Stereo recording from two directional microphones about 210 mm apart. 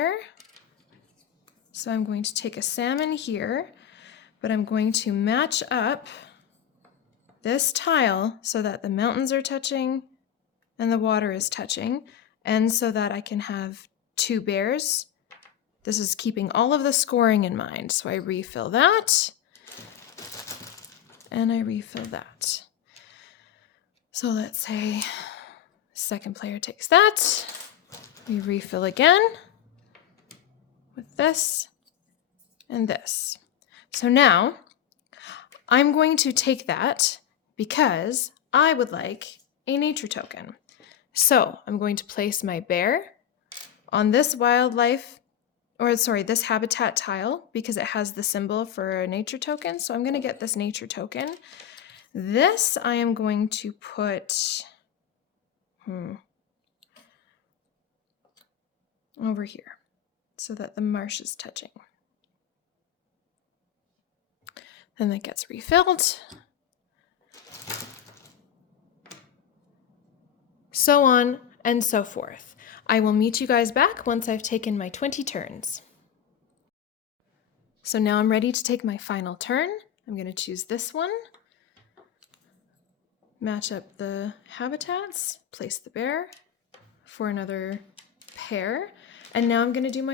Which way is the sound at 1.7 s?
55° left (ahead or behind).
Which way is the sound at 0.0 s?
55° left (ahead or behind).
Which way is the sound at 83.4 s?
60° left (ahead or behind).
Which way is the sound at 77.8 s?
50° left (ahead or behind).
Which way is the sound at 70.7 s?
45° left (ahead or behind).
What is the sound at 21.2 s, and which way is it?
Speech, 60° left (ahead or behind).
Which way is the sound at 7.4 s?
55° left (ahead or behind).